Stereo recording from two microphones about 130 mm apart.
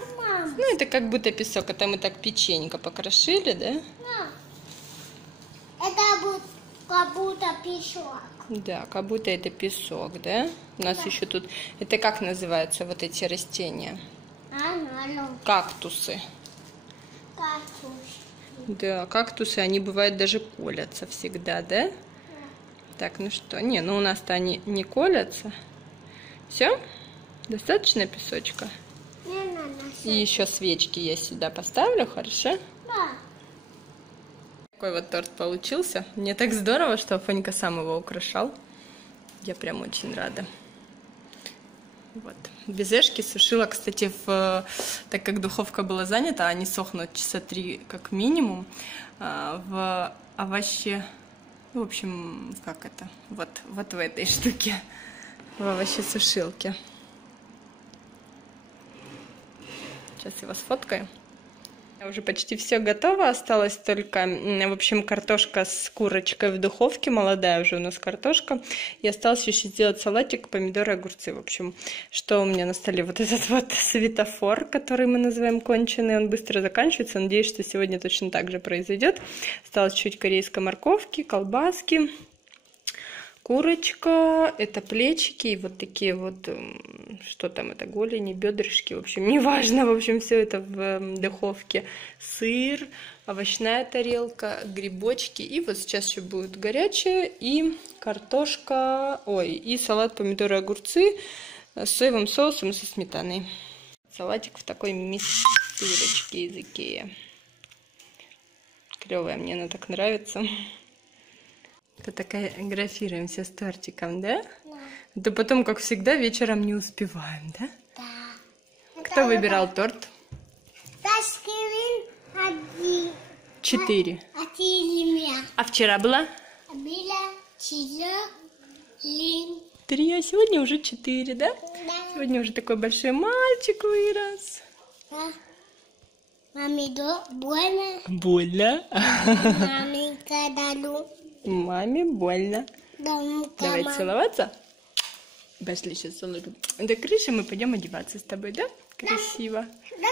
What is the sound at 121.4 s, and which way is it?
Child singing, 35° left (ahead or behind).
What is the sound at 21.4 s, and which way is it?
A woman's voice, 20° left (ahead or behind).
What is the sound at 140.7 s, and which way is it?
Speech, 20° left (ahead or behind).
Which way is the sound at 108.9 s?
10° left (ahead or behind).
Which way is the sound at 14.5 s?
75° left (ahead or behind).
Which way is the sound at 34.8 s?
Centre (ahead or behind).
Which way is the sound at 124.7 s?
35° left (ahead or behind).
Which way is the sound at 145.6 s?
30° left (ahead or behind).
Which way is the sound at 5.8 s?
45° left (ahead or behind).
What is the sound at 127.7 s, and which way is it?
A woman's voice, 65° left (ahead or behind).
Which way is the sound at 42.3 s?
5° left (ahead or behind).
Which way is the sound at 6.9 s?
50° left (ahead or behind).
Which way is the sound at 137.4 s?
30° left (ahead or behind).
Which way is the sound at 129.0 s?
35° left (ahead or behind).